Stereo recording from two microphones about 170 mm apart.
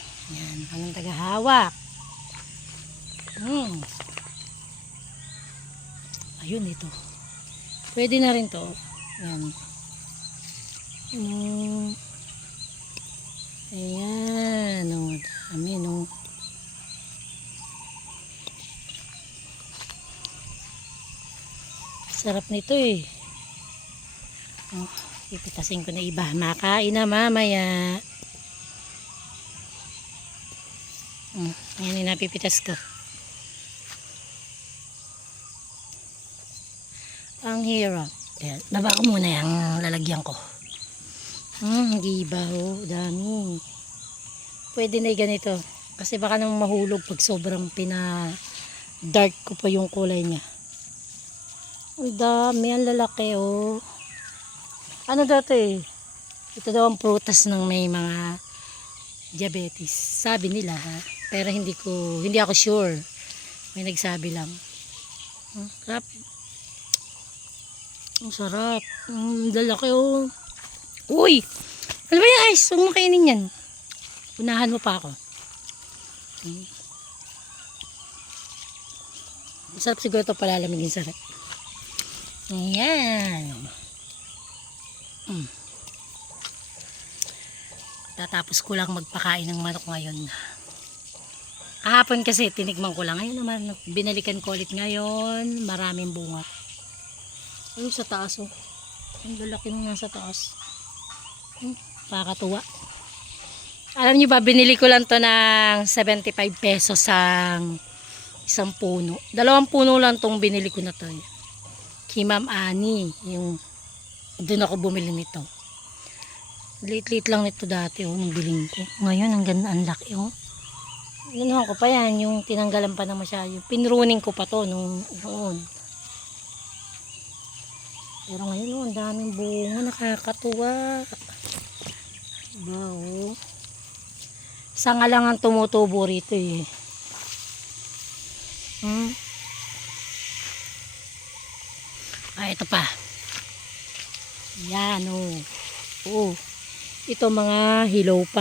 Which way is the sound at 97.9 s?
20° left (ahead or behind).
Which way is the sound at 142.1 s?
Centre (ahead or behind).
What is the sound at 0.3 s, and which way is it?
Speech, 15° left (ahead or behind).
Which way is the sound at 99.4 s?
55° left (ahead or behind).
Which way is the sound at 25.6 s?
10° left (ahead or behind).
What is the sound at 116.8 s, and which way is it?
Speech, 5° right (ahead or behind).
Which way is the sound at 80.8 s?
25° left (ahead or behind).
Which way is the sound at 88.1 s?
15° left (ahead or behind).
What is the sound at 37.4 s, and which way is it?
Speech, 15° left (ahead or behind).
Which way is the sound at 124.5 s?
10° left (ahead or behind).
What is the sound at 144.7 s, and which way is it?
Speech, 5° left (ahead or behind).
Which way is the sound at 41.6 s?
25° left (ahead or behind).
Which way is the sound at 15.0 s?
50° left (ahead or behind).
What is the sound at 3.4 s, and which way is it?
Speech, 10° left (ahead or behind).